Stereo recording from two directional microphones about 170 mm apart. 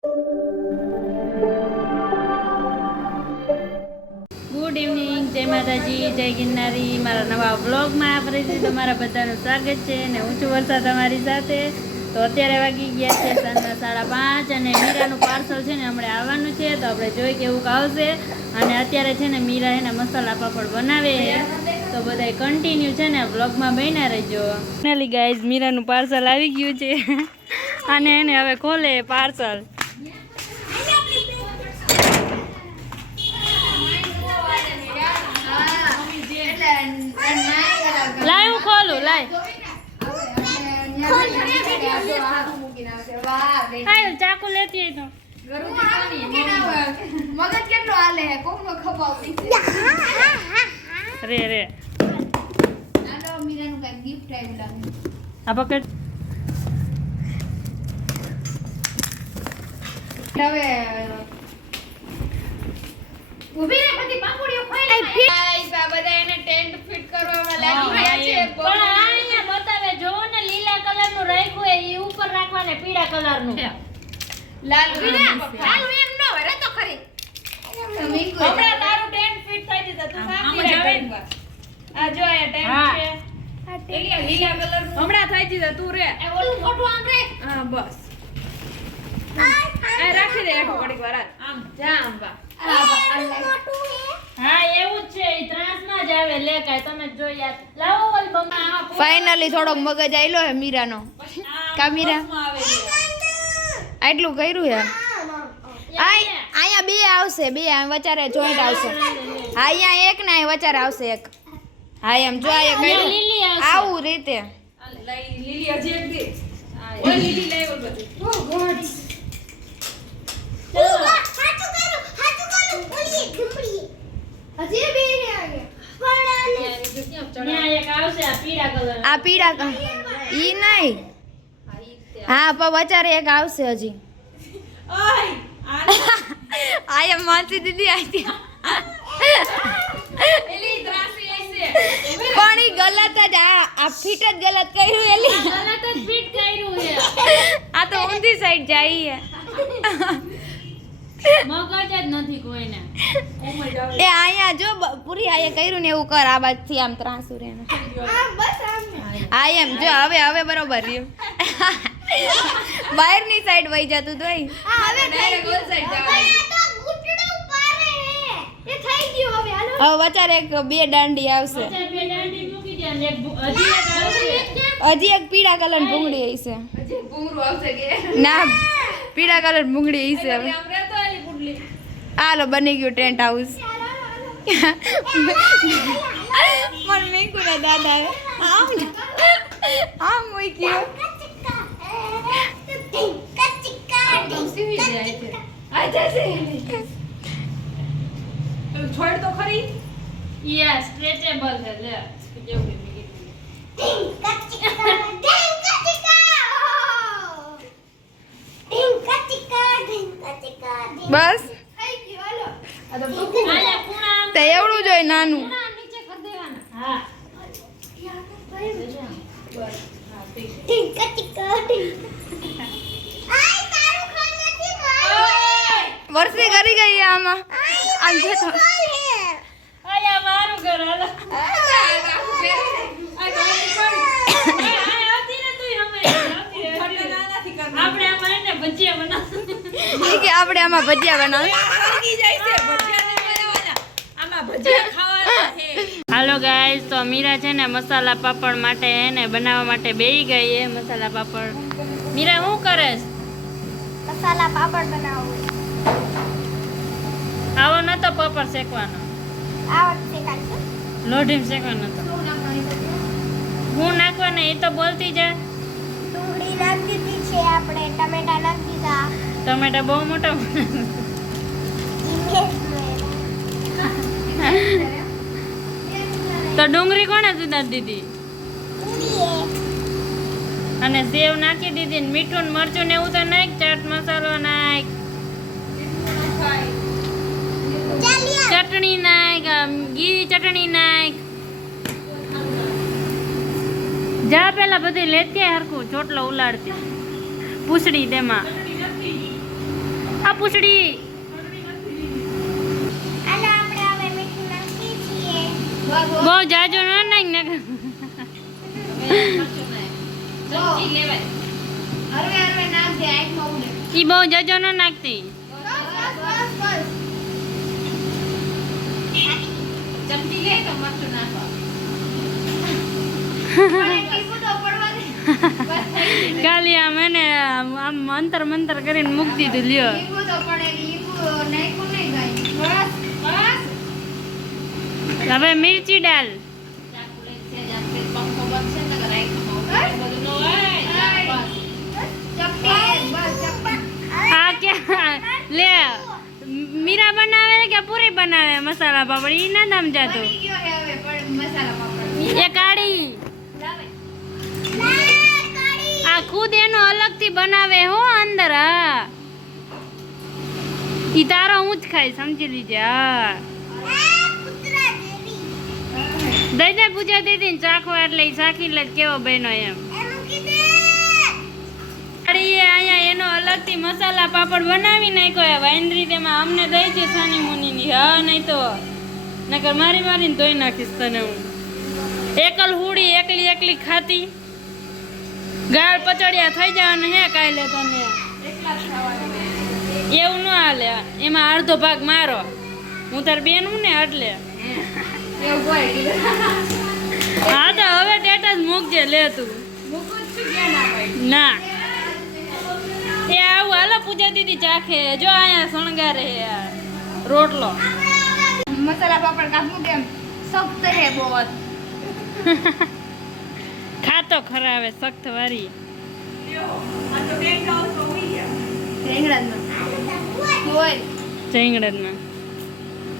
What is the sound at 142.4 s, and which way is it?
A woman's voice, 20° right (ahead or behind).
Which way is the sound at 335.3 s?
Centre (ahead or behind).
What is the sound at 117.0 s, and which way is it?
A woman's voice, 65° right (ahead or behind).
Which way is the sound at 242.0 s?
50° right (ahead or behind).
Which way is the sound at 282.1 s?
Centre (ahead or behind).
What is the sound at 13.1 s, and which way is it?
Speech, 20° right (ahead or behind).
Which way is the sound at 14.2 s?
Centre (ahead or behind).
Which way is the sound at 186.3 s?
10° right (ahead or behind).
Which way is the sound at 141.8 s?
10° right (ahead or behind).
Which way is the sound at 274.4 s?
Centre (ahead or behind).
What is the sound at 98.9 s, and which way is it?
A woman's voice, centre (ahead or behind).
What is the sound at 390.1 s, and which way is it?
A woman's voice, 25° right (ahead or behind).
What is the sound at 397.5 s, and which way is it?
A woman's voice, 15° right (ahead or behind).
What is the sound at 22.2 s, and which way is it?
Speech, 5° right (ahead or behind).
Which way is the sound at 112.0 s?
10° right (ahead or behind).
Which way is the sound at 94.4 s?
50° left (ahead or behind).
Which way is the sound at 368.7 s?
Centre (ahead or behind).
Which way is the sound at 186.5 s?
30° right (ahead or behind).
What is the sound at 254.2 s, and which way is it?
Speech, 5° right (ahead or behind).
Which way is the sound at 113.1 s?
25° left (ahead or behind).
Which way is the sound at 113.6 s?
5° right (ahead or behind).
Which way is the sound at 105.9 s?
15° right (ahead or behind).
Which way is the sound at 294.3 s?
5° right (ahead or behind).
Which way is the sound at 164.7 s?
15° right (ahead or behind).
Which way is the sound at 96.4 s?
30° left (ahead or behind).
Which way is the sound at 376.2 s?
10° right (ahead or behind).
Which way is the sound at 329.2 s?
Centre (ahead or behind).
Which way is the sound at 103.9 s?
Centre (ahead or behind).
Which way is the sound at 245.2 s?
5° left (ahead or behind).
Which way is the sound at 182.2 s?
5° right (ahead or behind).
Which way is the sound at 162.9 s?
20° right (ahead or behind).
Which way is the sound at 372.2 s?
5° right (ahead or behind).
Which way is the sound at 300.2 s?
20° right (ahead or behind).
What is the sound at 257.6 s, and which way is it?
Music, centre (ahead or behind).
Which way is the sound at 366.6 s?
Centre (ahead or behind).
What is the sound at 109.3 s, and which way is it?
A woman's voice, 15° right (ahead or behind).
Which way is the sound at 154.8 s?
40° right (ahead or behind).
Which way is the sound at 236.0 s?
5° left (ahead or behind).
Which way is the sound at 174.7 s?
35° right (ahead or behind).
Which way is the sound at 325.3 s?
Centre (ahead or behind).